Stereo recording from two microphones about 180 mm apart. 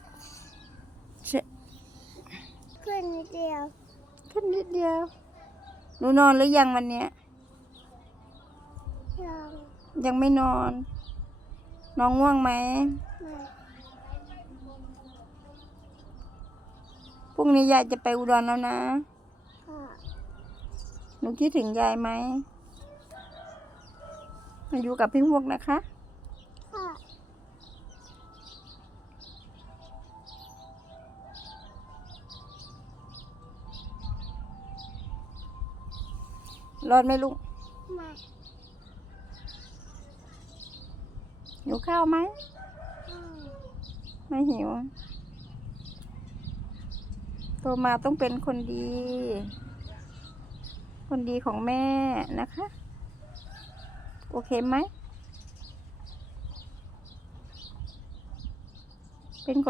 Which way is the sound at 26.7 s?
10° left (ahead or behind).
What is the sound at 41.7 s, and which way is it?
Speech, 10° right (ahead or behind).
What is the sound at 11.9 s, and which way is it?
A woman's voice, 5° right (ahead or behind).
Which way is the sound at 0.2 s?
15° left (ahead or behind).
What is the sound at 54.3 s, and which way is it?
Speech, 10° right (ahead or behind).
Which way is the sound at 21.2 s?
5° right (ahead or behind).